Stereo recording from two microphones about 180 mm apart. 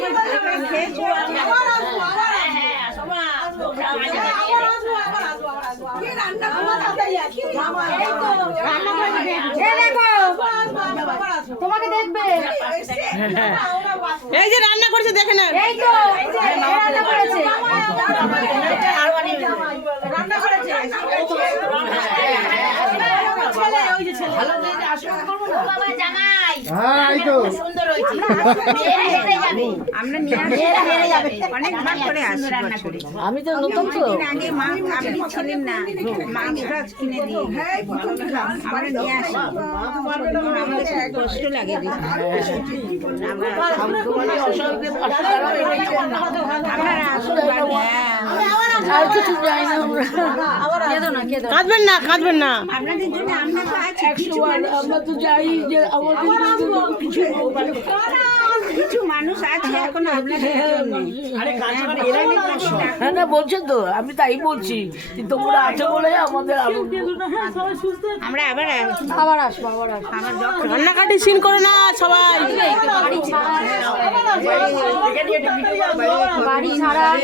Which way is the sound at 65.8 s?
5° left (ahead or behind).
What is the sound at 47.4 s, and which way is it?
A woman's voice, 30° right (ahead or behind).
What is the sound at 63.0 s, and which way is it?
A woman's voice, 10° right (ahead or behind).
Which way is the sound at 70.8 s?
20° left (ahead or behind).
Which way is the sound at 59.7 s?
15° right (ahead or behind).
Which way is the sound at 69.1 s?
20° left (ahead or behind).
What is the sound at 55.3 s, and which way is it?
Speech, 25° right (ahead or behind).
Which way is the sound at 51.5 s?
10° right (ahead or behind).